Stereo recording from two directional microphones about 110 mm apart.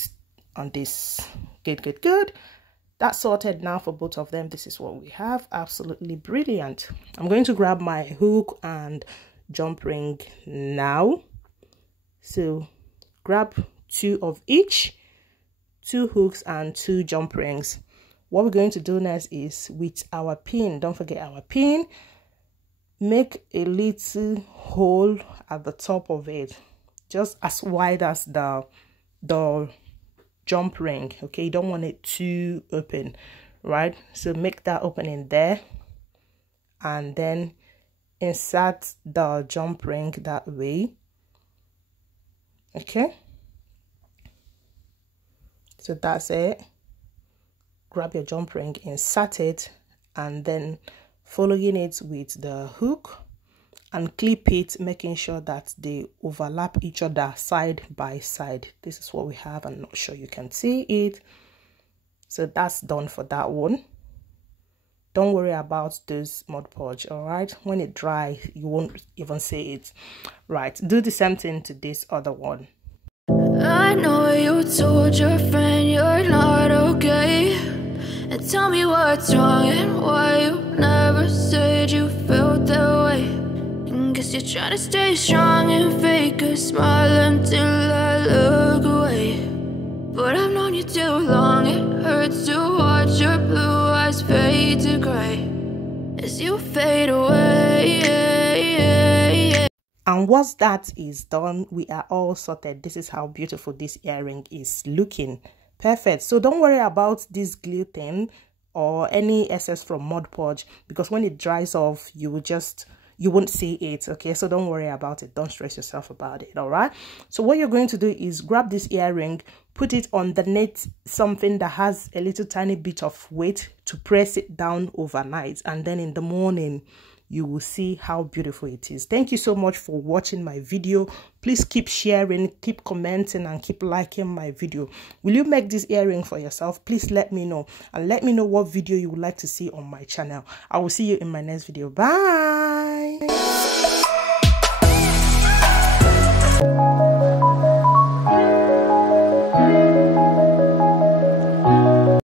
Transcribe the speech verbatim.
on this. Good, good, good. That's sorted now for both of them. This is what we have. Absolutely brilliant. I'm going to grab my hook and jump ring now. So grab two of each, two hooks and two jump rings. What we're going to do next is with our pin, don't forget our pin, make a little hole at the top of it, just as wide as the the jump ring. Okay, you don't want it too open, right? So make that opening there and then insert the jump ring that way. Okay, so that's it. Grab your jump ring, insert it, and then following it with the hook and clip it, making sure that they overlap each other side by side. This is what we have. I'm not sure you can see it. So that's done for that one. Don't worry about this Mod Podge, all right? When it dries, you won't even see it. Right, do the same thing to this other one. I know you told your friend you're not okay, and tell me what's wrong and why you never said you felt that way. Guess you're trying to stay strong and fake a smile until I look away. But I've known you too long, it hurts to watch your blue eyes fade to gray as you fade away. And once that is done, we are all sorted. This is how beautiful this earring is looking. Perfect. So don't worry about this glue thing or any excess from Mod Podge, because when it dries off, you will just you won't see it. Okay, so don't worry about it. Don't stress yourself about it. All right, so what you're going to do is grab this earring, put it underneath something that has a little tiny bit of weight to press it down overnight, and then in the morning you will see how beautiful it is. Thank you so much for watching my video. Please keep sharing, keep commenting, and keep liking my video. Will you make this earring for yourself? Please let me know, and let me know what video you would like to see on my channel. I will see you in my next video. Bye.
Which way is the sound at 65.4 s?
30° right (ahead or behind).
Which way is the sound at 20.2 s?
25° right (ahead or behind).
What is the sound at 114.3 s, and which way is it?
Speech, 20° right (ahead or behind).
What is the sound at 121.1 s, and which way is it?
Speech, 15° right (ahead or behind).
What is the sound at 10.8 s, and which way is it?
Speech, 25° right (ahead or behind).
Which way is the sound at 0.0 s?
25° right (ahead or behind).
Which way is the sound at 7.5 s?
40° right (ahead or behind).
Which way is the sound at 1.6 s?
45° right (ahead or behind).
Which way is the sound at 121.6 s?
30° right (ahead or behind).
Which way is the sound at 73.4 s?
Centre (ahead or behind).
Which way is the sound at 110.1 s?
20° right (ahead or behind).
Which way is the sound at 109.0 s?
35° right (ahead or behind).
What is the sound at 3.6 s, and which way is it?
Speech, 25° right (ahead or behind).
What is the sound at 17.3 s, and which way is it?
Speech, 40° right (ahead or behind).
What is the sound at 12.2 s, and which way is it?
Speech, 25° right (ahead or behind).